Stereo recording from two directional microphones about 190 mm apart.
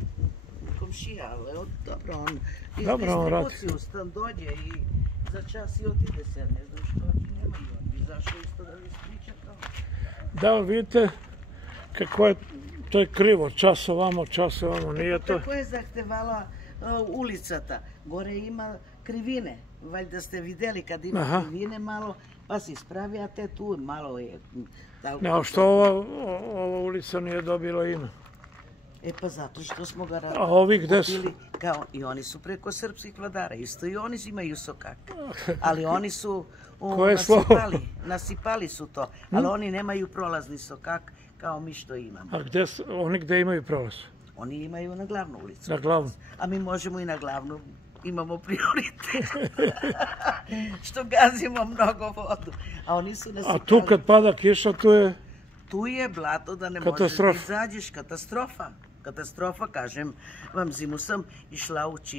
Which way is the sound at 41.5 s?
5° left (ahead or behind).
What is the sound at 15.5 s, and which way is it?
A man's voice, 50° left (ahead or behind).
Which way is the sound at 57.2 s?
15° right (ahead or behind).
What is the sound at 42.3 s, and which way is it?
A man's voice, 35° right (ahead or behind).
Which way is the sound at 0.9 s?
45° left (ahead or behind).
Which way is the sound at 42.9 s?
25° right (ahead or behind).